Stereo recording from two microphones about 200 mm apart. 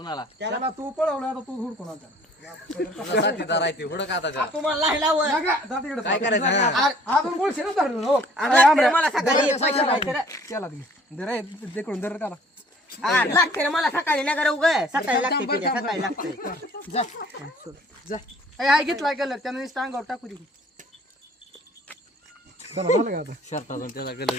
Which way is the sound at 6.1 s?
60° left (ahead or behind).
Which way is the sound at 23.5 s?
40° left (ahead or behind).